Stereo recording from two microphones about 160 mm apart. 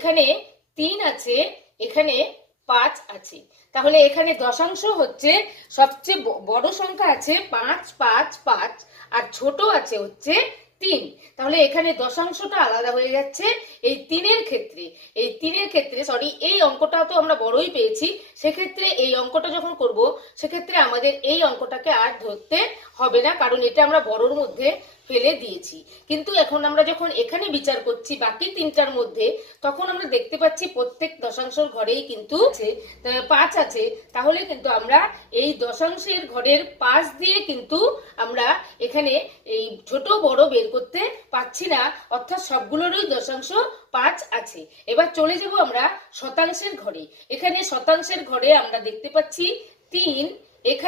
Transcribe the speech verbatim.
এখানে তিন আছে, এখানে পাঁচ আছে, তাহলে এখানে দশাংশ হচ্ছে সবচেয়ে বড় সংখ্যা আছে পাঁচ পাঁচ পাঁচ আর ছোট আছে হচ্ছে তিন। তাহলে এখানে দশাংশটা আলাদা হয়ে যাচ্ছে এই তিনের ক্ষেত্রে। এই তিনের ক্ষেত্রে সরি এই অঙ্কটা তো আমরা বড়ই পেয়েছি, সেক্ষেত্রে এই অঙ্কটা যখন করব সেক্ষেত্রে আমাদের এই অঙ্কটাকে আর ধরতে হবে না, কারণ এটা আমরা বড়র মধ্যে ফেলে দিয়েছি। কিন্তু এখন আমরা যখন এখানে বিচার করছি বাকি তিনটার মধ্যে, তখন আমরা দেখতে পাচ্ছি প্রত্যেক দশাংশের ঘরেই কিন্তু পাঁচ আছে। তাহলে কিন্তু আমরা এই দশাংশের ঘরের পাঁচ দিয়ে কিন্তু আমরা এখানে এই ছোট বড় বের করতে পারছি না, অর্থাৎ সবগুলোরই দশাংশ পাঁচ আছে। এবার চলে যাব আমরা শতাংশের ঘরে। এখানে শতাংশের ঘরে আমরা দেখতে পাচ্ছি তিন, এখানে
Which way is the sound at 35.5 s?
40° left (ahead or behind).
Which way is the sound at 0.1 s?
45° left (ahead or behind).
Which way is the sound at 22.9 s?
40° left (ahead or behind).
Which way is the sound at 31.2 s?
45° left (ahead or behind).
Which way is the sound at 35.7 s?
15° left (ahead or behind).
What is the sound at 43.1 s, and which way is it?
A woman's voice, 45° left (ahead or behind).